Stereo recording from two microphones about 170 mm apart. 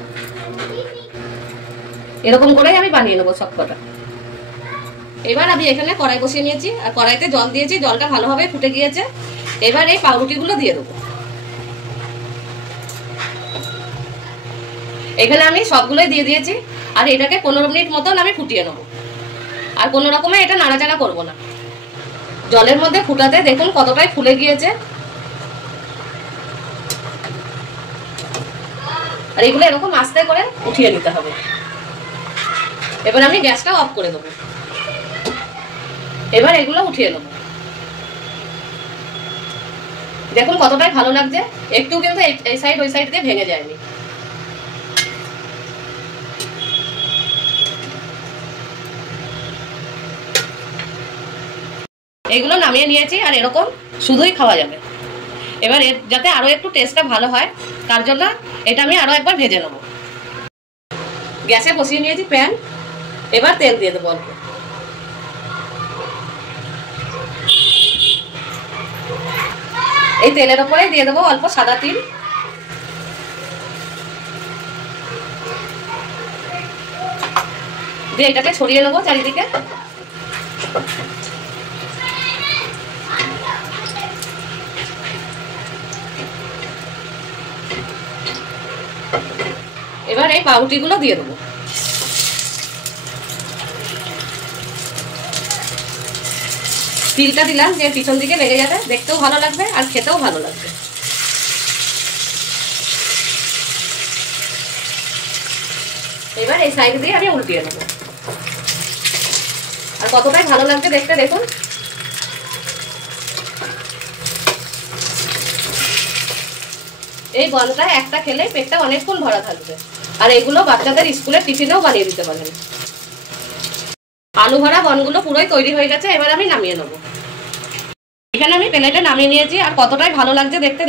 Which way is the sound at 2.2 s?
70° left (ahead or behind).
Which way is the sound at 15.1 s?
75° left (ahead or behind).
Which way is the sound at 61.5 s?
85° left.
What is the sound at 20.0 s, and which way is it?
A woman's voice, 70° left (ahead or behind).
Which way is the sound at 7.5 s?
60° left (ahead or behind).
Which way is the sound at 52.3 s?
50° left (ahead or behind).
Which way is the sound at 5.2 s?
65° left (ahead or behind).